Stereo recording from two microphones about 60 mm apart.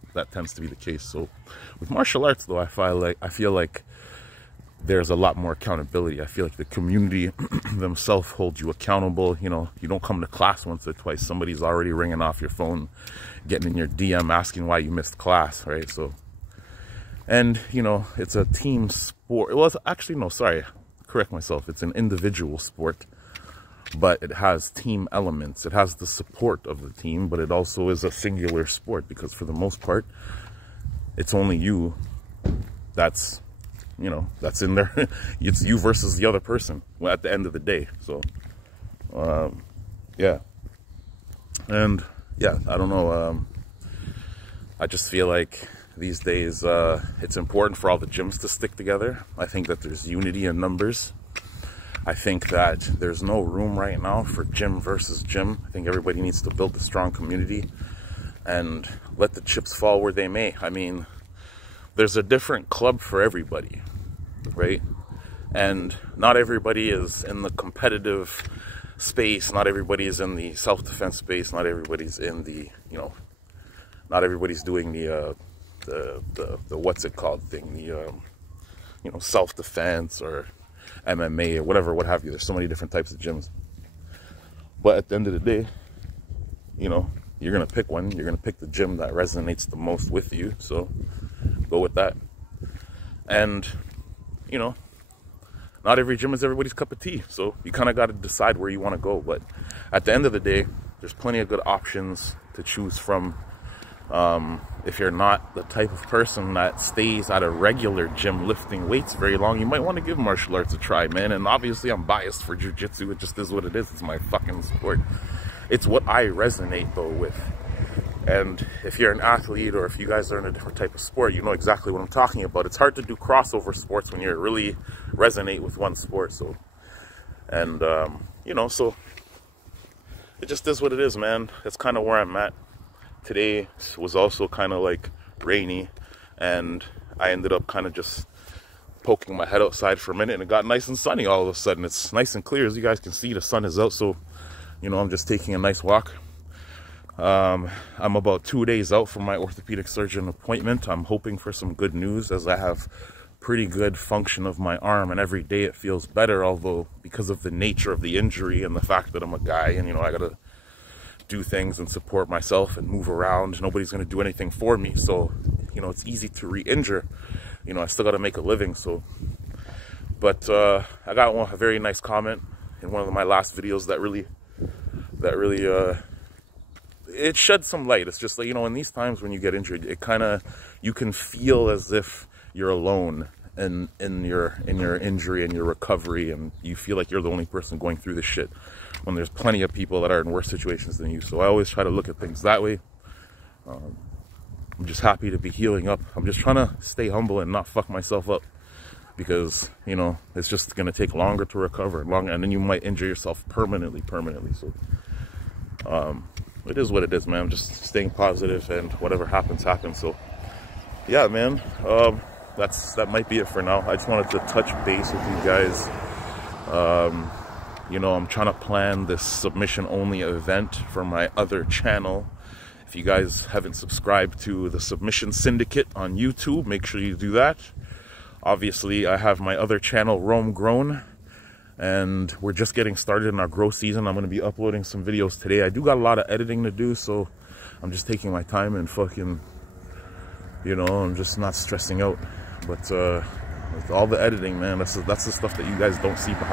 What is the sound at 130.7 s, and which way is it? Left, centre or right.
Speech, centre.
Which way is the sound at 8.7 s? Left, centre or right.
Centre.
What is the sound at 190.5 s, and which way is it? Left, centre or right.
Speech, left.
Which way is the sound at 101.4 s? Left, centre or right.
Left.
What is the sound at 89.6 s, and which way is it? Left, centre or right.
Speech, left.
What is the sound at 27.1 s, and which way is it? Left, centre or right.
Speech, left.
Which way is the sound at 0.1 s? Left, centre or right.
Left.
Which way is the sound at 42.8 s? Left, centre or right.
Left.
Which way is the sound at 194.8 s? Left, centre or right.
Centre.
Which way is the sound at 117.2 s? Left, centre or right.
Left.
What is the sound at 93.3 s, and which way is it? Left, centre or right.
Speech, centre.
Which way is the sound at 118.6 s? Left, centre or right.
Left.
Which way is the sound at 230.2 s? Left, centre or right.
Left.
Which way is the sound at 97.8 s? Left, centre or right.
Left.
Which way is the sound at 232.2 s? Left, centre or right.
Left.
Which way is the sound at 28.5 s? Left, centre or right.
Left.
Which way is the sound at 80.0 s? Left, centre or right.
Left.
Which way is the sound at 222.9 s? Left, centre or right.
Left.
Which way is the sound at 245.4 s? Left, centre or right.
Left.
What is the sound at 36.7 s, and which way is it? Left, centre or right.
Speech, left.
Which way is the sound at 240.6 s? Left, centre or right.
Left.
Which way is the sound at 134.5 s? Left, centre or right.
Left.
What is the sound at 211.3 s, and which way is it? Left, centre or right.
Speech, left.